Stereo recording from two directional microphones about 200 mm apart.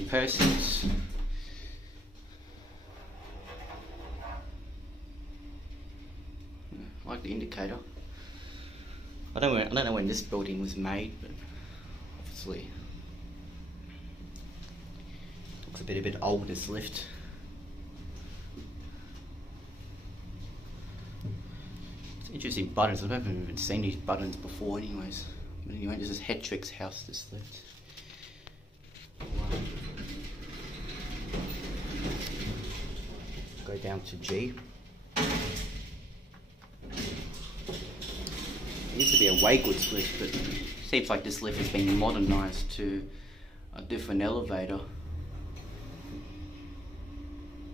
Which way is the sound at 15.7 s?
10° right (ahead or behind).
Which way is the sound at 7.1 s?
Centre (ahead or behind).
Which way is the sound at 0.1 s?
10° right (ahead or behind).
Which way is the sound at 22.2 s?
10° right (ahead or behind).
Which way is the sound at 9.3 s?
30° right (ahead or behind).